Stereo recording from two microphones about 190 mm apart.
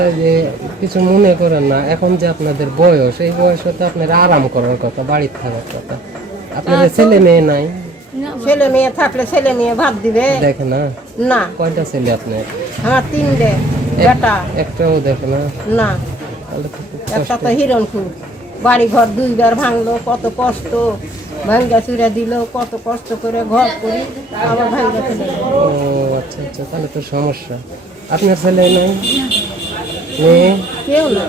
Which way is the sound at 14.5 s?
55° right (ahead or behind).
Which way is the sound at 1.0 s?
50° right (ahead or behind).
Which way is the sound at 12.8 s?
10° left (ahead or behind).